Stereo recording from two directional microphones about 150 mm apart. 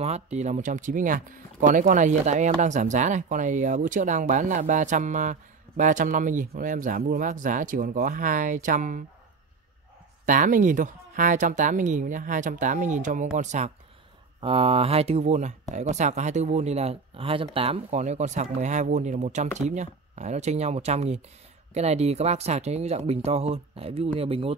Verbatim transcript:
H thì là một trăm chín mươi ngàn. Còn cái con này thì hiện tại em đang giảm giá này. Con này bữa trước đang bán là ba trăm năm mươi nghìn. Hôm nay em giảm luôn bác, giá chỉ còn có hai trăm tám mươi nghìn thôi. hai trăm tám mươi nghìn nhá, hai trăm tám mươi nghìn cho một con sạc uh, hai mươi tư vôn này. Đấy, con sạc hai mươi tư vôn thì là hai trăm tám mươi, còn nếu con sạc mười hai vôn thì là một trăm chín mươi nhá. Đấy, nó chênh nhau một trăm nghìn. Cái này thì các bác sạc cho những dạng bình to hơn. Đấy, ví dụ như là bình ô tô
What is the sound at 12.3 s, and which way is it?
Speech, 60° right (ahead or behind).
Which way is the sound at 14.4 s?
40° right (ahead or behind).